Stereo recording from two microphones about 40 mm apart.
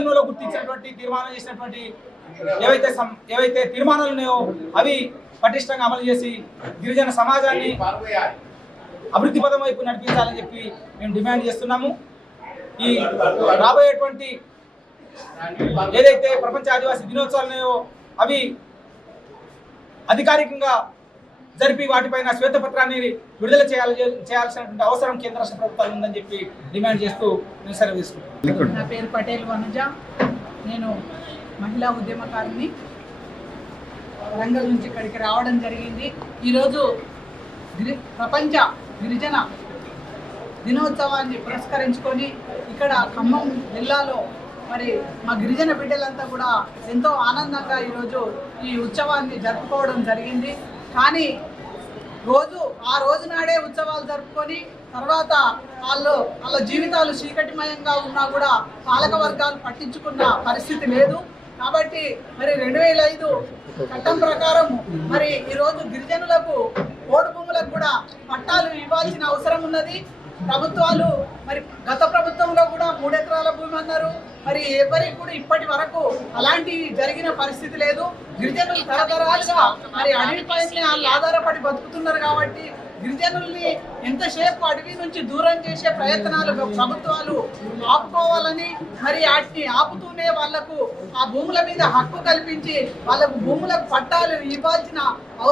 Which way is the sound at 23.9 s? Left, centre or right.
Centre.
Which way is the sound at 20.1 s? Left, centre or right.
Centre.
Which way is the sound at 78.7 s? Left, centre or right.
Left.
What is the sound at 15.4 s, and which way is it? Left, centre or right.
A man's voice, centre.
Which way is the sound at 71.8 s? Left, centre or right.
Centre.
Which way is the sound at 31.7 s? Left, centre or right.
Centre.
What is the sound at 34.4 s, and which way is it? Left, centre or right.
A man's voice, centre.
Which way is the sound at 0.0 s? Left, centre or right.
Centre.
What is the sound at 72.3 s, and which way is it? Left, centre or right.
A woman's voice, centre.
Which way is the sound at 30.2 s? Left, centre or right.
Centre.